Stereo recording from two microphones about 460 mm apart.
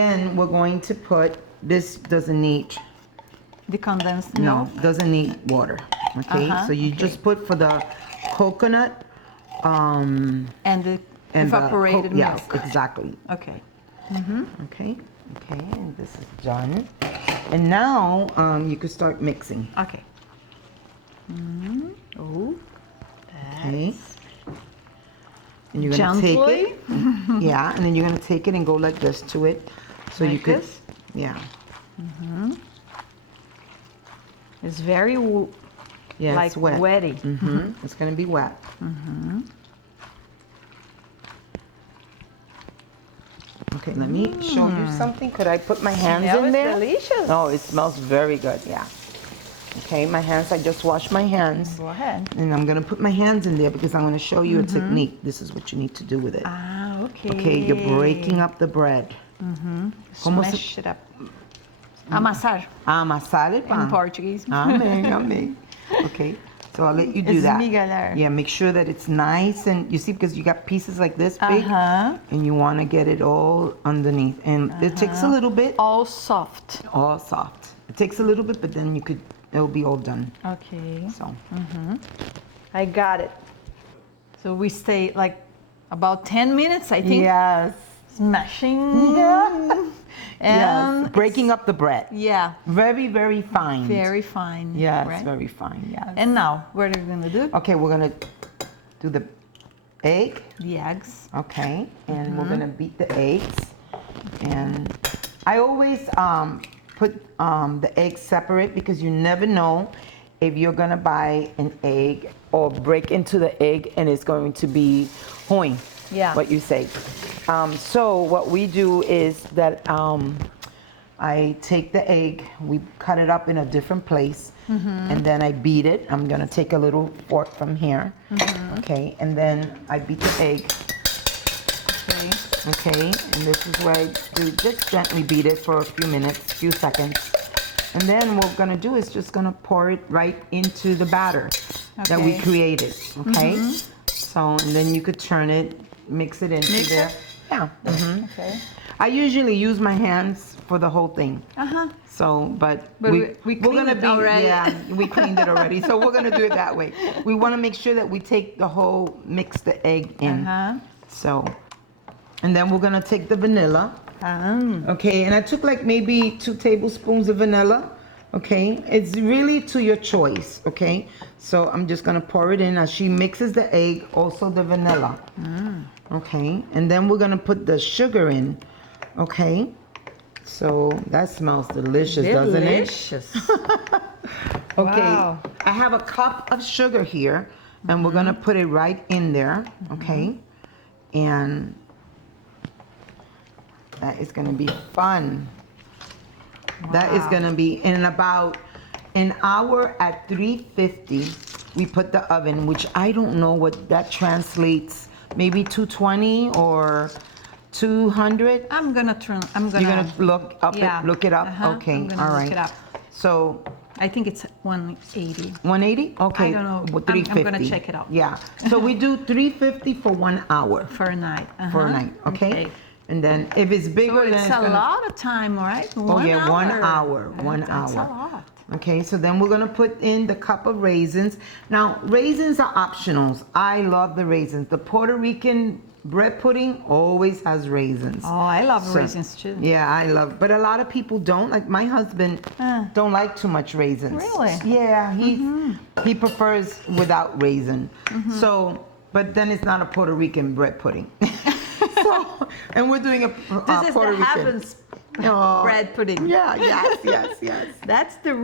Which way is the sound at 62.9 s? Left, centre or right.
Right.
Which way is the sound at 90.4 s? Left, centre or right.
Left.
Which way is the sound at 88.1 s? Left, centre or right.
Left.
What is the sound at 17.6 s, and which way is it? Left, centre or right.
Speech, right.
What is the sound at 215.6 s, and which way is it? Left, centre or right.
Speech, right.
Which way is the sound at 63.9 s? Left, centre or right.
Left.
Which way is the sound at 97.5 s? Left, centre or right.
Right.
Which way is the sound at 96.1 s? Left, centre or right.
Left.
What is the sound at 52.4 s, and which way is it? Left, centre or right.
Speech, right.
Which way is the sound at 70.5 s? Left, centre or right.
Right.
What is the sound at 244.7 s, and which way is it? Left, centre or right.
Speech, right.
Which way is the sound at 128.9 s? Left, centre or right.
Right.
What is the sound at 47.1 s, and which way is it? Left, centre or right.
Snake, left.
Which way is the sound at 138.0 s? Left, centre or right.
Right.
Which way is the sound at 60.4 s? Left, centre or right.
Left.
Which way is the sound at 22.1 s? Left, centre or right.
Left.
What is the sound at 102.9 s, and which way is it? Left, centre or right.
A woman's voice, right.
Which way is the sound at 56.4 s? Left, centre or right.
Left.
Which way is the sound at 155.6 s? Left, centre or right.
Right.